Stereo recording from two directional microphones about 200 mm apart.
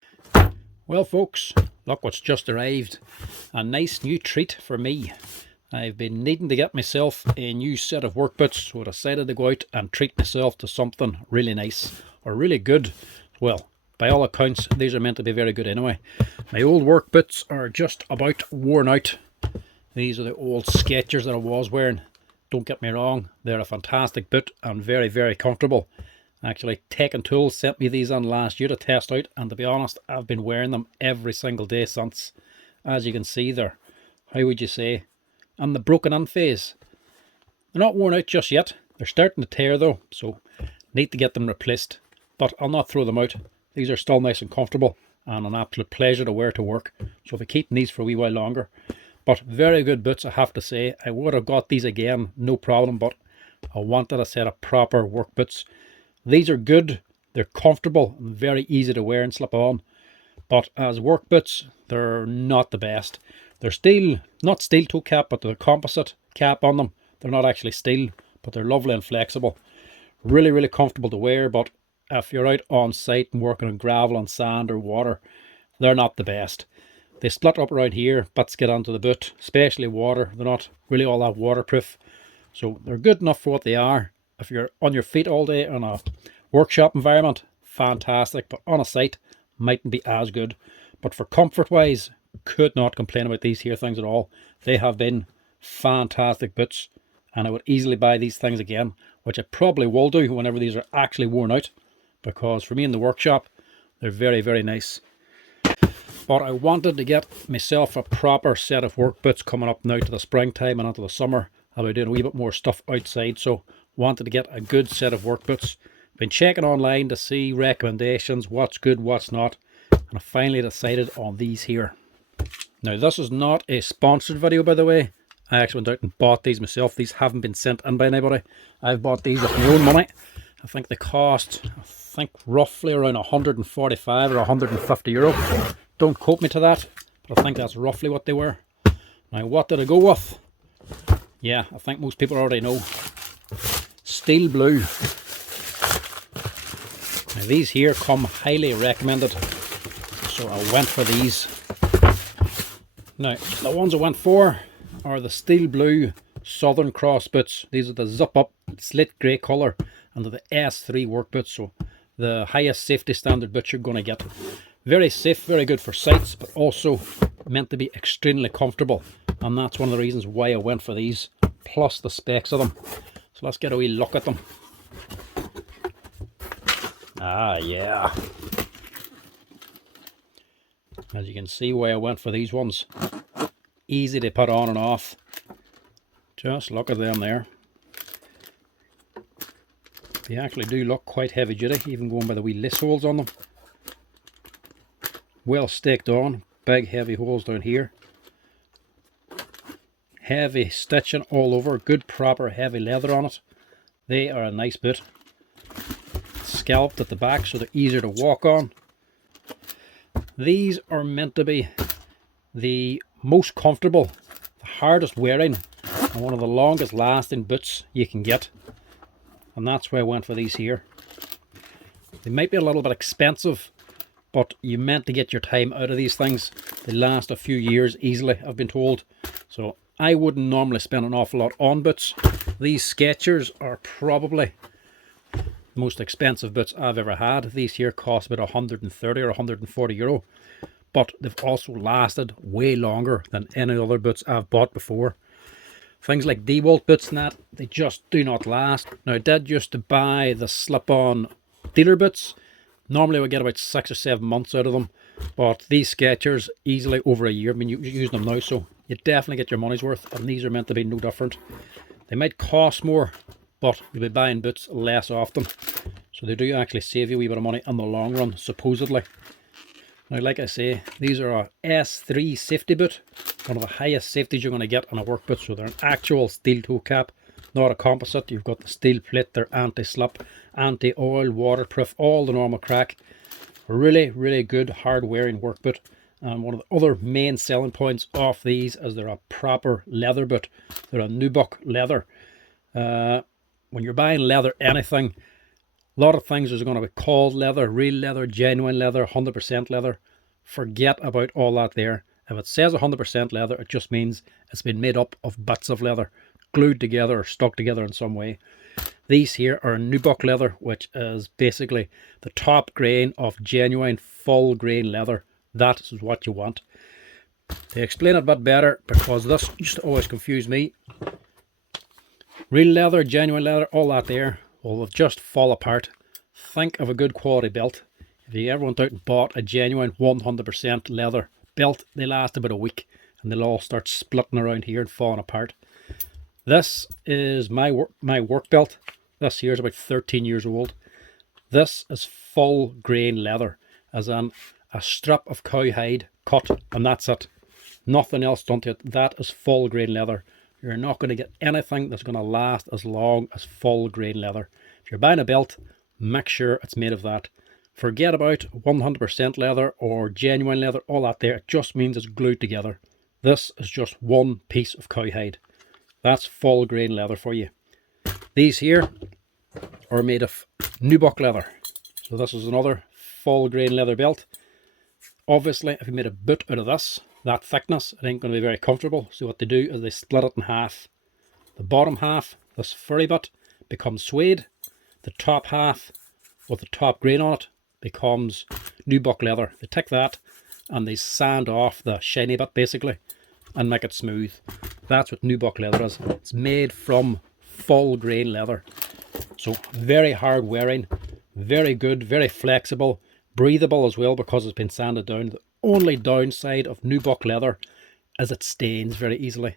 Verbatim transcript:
Well folks, look what's just arrived. A nice new treat for me. I've been needing to get myself a new set of work boots, so I decided to go out and treat myself to something really nice, or really good. Well, by all accounts, these are meant to be very good anyway. My old work boots are just about worn out. These are the old Skechers that I was wearing. Don't get me wrong, they're a fantastic boot and very, very comfortable. Actually, Tech and Tools sent me these on last year to test out, and to be honest, I've been wearing them every single day since. As you can see, they're, how would you say, on the broken in phase. They're not worn out just yet. They're starting to tear though, so need to get them replaced. But I'll not throw them out. These are still nice and comfortable and an absolute pleasure to wear to work. So I'll be keeping these for a wee while longer. But very good boots, I have to say. I would have got these again, no problem, but I wanted a set of proper work boots. These are good, they're comfortable and very easy to wear and slip on. But as work boots, they're not the best. They're steel, not steel toe cap, but the composite cap on them. They're not actually steel, but they're lovely and flexible. Really, really comfortable to wear, but if you're out on site and working on gravel and sand or water, they're not the best. They split up around here, bits get onto the boot, especially water. They're not really all that waterproof. So they're good enough for what they are. If you're on your feet all day in a workshop environment, fantastic. But on a site, mightn't be as good. But for comfort-wise, could not complain about these here things at all. They have been fantastic boots. And I would easily buy these things again, which I probably will do whenever these are actually worn out. Because for me in the workshop, they're very, very nice. But I wanted to get myself a proper set of work boots coming up now to the springtime and into the summer. I'll be doing a wee bit more stuff outside, so wanted to get a good set of work boots. Been checking online to see recommendations, what's good, what's not, and I finally decided on these here. Now this is not a sponsored video, by the way. I actually went out and bought these myself. These haven't been sent in by anybody. I've bought these with my own money. I think they cost, I think roughly around one hundred forty-five or one hundred fifty euro. Don't quote me to that, but I think that's roughly what they were. Now what did I go with? Yeah, I think most people already know. Steel blue. Now these here come highly recommended, so I went for these. Now the ones I went for are the steel blue Southern Cross boots. These are the zip up slate grey colour and the S three work boots, so the highest safety standard boots you're going to get. Very safe, very good for sites, but also meant to be extremely comfortable, and that's one of the reasons why I went for these, plus the specs of them. So let's get a wee look at them. Ah yeah, as you can see why I went for these ones. Easy to put on and off. Just look at them there. They actually do look quite heavy duty, even going by the wee lace holes on them. Well staked on, big heavy holes down here. Heavy stitching all over, good proper heavy leather on it. They are a nice boot. Scalloped at the back so they're easier to walk on. These are meant to be the most comfortable, the hardest wearing, and one of the longest lasting boots you can get. And that's why I went for these here. They might be a little bit expensive, but you meant to get your time out of these things. They last a few years easily, I've been told. So I wouldn't normally spend an awful lot on boots. These Skechers are probably the most expensive boots I've ever had. These here cost about one hundred thirty or one hundred forty euro, but they've also lasted way longer than any other boots I've bought before. Things like DeWalt boots and that, they just do not last. Now I did used to buy the slip-on dealer boots. Normally we get about six or seven months out of them, but these Skechers easily over a year. I mean, you use them now, so you definitely get your money's worth, and these are meant to be no different. They might cost more, but you'll be buying boots less often, so they do actually save you a wee bit of money in the long run, supposedly. Now, like I say, these are a S three safety boot, one of the highest safeties you're going to get on a work boot. So they're an actual steel toe cap, not a composite. You've got the steel plate, they're anti-slip, anti-oil, waterproof, all the normal crack. Really, really good hard-wearing work boot. And one of the other main selling points of these is they're a proper leather boot. They're a nubuck leather. Uh, when you're buying leather anything, a lot of things are going to be called leather, real leather, genuine leather, one hundred percent leather. Forget about all that there. If it says one hundred percent leather, it just means it's been made up of bits of leather, glued together or stuck together in some way. These here are nubuck leather, which is basically the top grain of genuine full grain leather. That is what you want. To explain it a bit better, because this used to always confuse me. Real leather, genuine leather, all that there will just fall apart. Think of a good quality belt. If you ever went out and bought a genuine one hundred percent leather belt, they last about a week and they'll all start splitting around here and falling apart. This is my work, my work belt. This here is about thirteen years old. This is full grain leather, as in a strip of cowhide cut, and that's it. Nothing else done to it. That is full grain leather. You're not going to get anything that's going to last as long as full grain leather. If you're buying a belt, make sure it's made of that. Forget about one hundred percent leather or genuine leather, all that there. It just means it's glued together. This is just one piece of cowhide. That's full grain leather for you. These here are made of nubuck leather. So this is another full grain leather belt. Obviously, if you made a boot out of this, that thickness, it ain't going to be very comfortable. So what they do is they split it in half. The bottom half, this furry bit, becomes suede. The top half with the top grain on it becomes nubuck leather. They take that and they sand off the shiny bit basically and make it smooth. That's what nubuck leather is. It's made from full grain leather. So very hard wearing, very good, very flexible, breathable as well because it's been sanded down. The only downside of nubuck leather is it stains very easily.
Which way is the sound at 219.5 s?
40° right (ahead or behind).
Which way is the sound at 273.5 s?
45° right (ahead or behind).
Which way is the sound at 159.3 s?
40° right (ahead or behind).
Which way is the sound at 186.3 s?
40° right (ahead or behind).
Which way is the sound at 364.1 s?
35° right (ahead or behind).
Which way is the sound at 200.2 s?
45° right (ahead or behind).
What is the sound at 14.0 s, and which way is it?
Speech, 40° right (ahead or behind).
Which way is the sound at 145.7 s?
10° right (ahead or behind).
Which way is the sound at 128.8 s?
15° right (ahead or behind).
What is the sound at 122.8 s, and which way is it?
Speech, 35° right (ahead or behind).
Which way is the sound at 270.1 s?
45° right (ahead or behind).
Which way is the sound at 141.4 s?
35° right (ahead or behind).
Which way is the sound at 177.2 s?
30° right (ahead or behind).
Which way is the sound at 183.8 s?
35° right (ahead or behind).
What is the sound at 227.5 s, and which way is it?
Speech, 40° right (ahead or behind).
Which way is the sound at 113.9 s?
40° right (ahead or behind).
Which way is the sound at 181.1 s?
35° right (ahead or behind).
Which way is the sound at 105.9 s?
30° right (ahead or behind).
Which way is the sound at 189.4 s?
15° left (ahead or behind).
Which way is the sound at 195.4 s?
40° right (ahead or behind).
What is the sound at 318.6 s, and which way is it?
Speech, 55° right (ahead or behind).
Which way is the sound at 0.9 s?
35° right (ahead or behind).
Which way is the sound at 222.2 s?
40° right (ahead or behind).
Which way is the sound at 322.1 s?
35° right (ahead or behind).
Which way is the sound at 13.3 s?
35° right (ahead or behind).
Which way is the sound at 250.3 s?
40° right (ahead or behind).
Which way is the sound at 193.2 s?
15° left (ahead or behind).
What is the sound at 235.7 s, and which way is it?
Speech, 40° right (ahead or behind).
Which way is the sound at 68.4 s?
35° right (ahead or behind).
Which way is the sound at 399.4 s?
35° right (ahead or behind).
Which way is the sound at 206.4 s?
40° right (ahead or behind).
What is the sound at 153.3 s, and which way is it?
Speech, 30° right (ahead or behind).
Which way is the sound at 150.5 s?
35° right (ahead or behind).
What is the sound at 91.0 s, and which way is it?
Speech, 35° right (ahead or behind).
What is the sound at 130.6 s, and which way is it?
Speech, 40° right (ahead or behind).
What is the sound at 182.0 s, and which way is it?
Speech, 30° right (ahead or behind).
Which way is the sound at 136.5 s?
40° right (ahead or behind).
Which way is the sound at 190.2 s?
45° right (ahead or behind).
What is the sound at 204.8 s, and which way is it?
Speech, 40° right (ahead or behind).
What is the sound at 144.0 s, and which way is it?
Speech, 30° right (ahead or behind).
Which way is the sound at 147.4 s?
40° right (ahead or behind).